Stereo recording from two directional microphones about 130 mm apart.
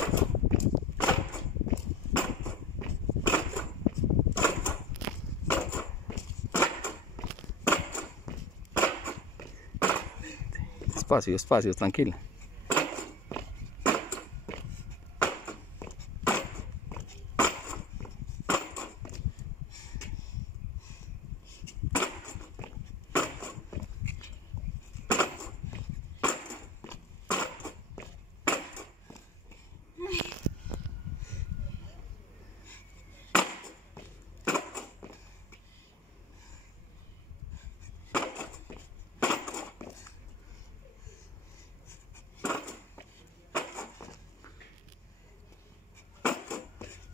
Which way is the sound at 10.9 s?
25° left (ahead or behind).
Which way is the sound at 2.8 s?
20° left (ahead or behind).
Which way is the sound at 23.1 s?
10° left (ahead or behind).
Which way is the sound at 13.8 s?
10° left (ahead or behind).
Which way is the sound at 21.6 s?
15° left (ahead or behind).